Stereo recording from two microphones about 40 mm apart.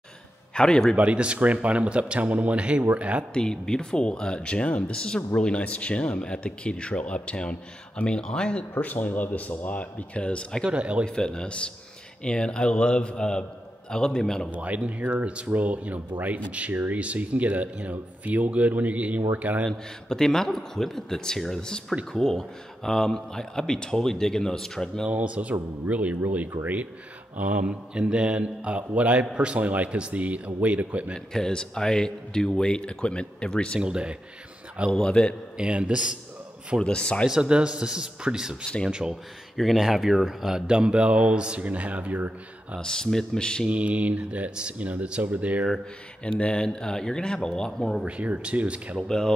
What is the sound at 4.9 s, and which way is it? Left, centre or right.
Speech, left.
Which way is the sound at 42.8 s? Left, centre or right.
Centre.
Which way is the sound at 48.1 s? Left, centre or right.
Right.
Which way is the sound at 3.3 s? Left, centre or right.
Centre.